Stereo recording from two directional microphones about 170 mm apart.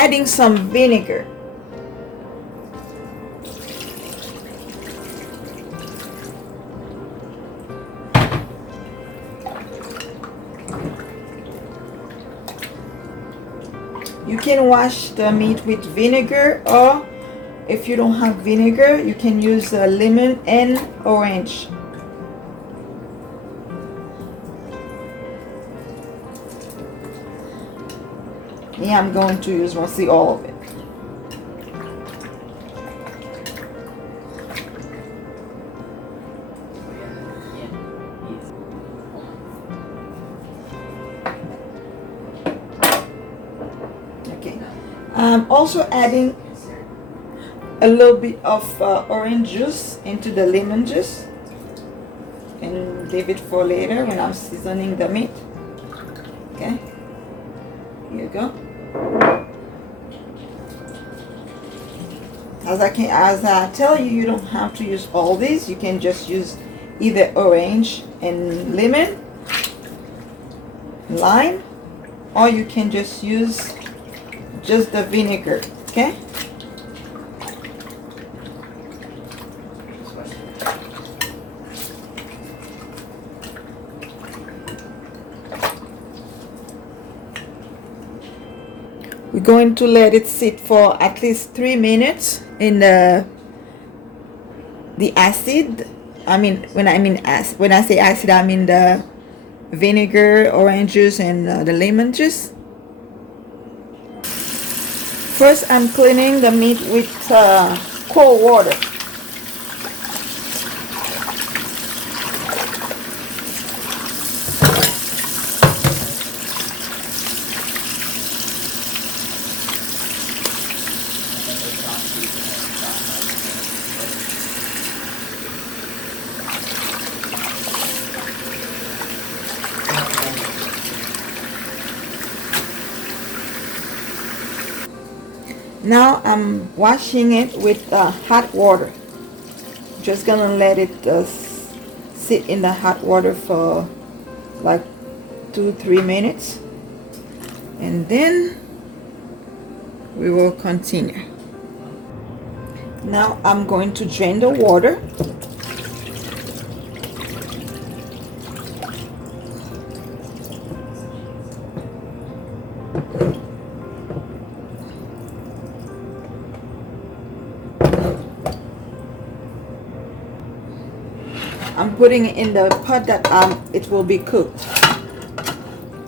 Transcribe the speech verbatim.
adding some vinegar. You can wash the meat with vinegar, or if you don't have vinegar, you can use uh, lemon and orange. Yeah, I'm going to use mostly all of it. Okay, I'm also adding a little bit of uh, orange juice into the lemon juice and leave it for later when I'm seasoning the meat. Okay, here you go. As I can, as I tell you, you don't have to use all these. You can just use either orange and lemon, lime, or you can just use just the vinegar. Okay. We're going to let it sit for at least three minutes in the the acid. I mean, when I mean acid, when I say acid, I mean the vinegar, orange juice, and uh, the lemon juice. First, I'm cleaning the meat with uh, cold water. Now I'm washing it with uh, hot water. Just gonna let it uh, sit in the hot water for like two, three minutes, and then we will continue. Now I'm going to drain the water. I'm putting it in the pot that um, it will be cooked.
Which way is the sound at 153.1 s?
40° right (ahead or behind).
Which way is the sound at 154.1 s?
35° right (ahead or behind).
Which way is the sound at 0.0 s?
60° left (ahead or behind).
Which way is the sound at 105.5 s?
60° right (ahead or behind).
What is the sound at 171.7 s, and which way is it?
Dishes, 55° right (ahead or behind).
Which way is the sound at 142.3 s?
45° right (ahead or behind).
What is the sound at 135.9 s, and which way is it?
A woman's voice, 65° right (ahead or behind).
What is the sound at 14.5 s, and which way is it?
Speech, 40° left (ahead or behind).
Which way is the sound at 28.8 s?
45° left (ahead or behind).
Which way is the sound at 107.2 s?
40° right (ahead or behind).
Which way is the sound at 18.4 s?
45° left (ahead or behind).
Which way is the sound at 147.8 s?
60° right (ahead or behind).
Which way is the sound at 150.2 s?
75° right (ahead or behind).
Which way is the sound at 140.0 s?
45° right (ahead or behind).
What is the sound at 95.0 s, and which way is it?
A woman's voice, 65° left (ahead or behind).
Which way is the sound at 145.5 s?
50° right (ahead or behind).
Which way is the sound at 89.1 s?
50° left (ahead or behind).